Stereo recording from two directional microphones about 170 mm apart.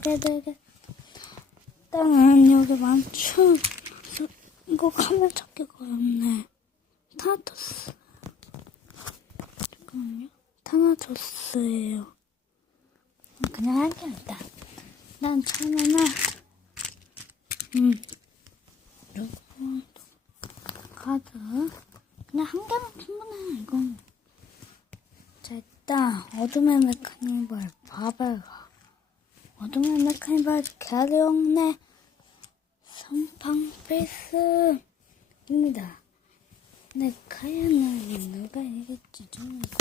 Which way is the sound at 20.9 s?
5° left (ahead or behind).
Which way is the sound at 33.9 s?
60° left (ahead or behind).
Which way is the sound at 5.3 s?
60° left (ahead or behind).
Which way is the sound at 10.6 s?
55° left (ahead or behind).